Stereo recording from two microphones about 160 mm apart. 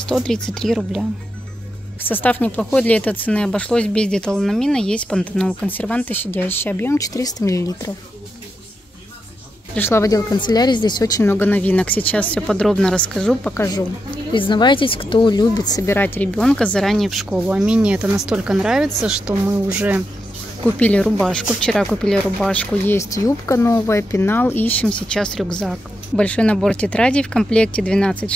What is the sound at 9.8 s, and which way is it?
Speech, 15° left (ahead or behind).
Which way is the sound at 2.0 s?
10° left (ahead or behind).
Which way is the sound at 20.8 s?
5° left (ahead or behind).